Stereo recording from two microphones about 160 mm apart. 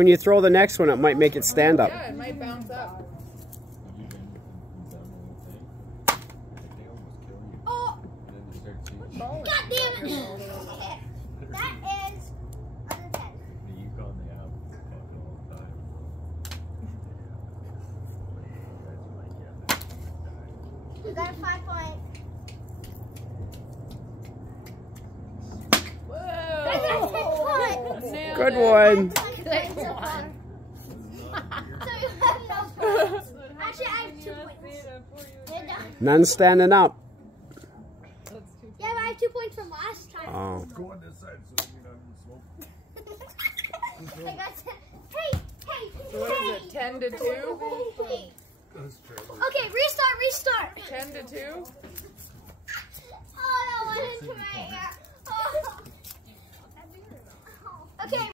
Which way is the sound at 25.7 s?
10° right (ahead or behind).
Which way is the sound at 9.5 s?
30° right (ahead or behind).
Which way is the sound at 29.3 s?
10° left (ahead or behind).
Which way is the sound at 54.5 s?
25° right (ahead or behind).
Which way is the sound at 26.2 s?
10° left (ahead or behind).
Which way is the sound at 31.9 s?
25° right (ahead or behind).